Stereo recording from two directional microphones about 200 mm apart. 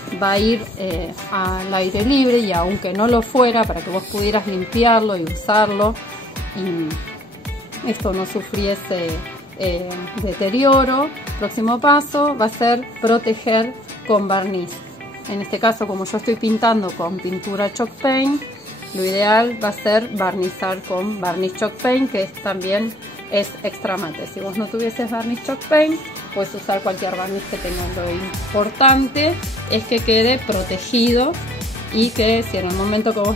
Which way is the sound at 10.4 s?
25° left (ahead or behind).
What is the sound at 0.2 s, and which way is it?
Speech, 20° left (ahead or behind).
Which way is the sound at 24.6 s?
15° left (ahead or behind).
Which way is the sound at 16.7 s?
15° left (ahead or behind).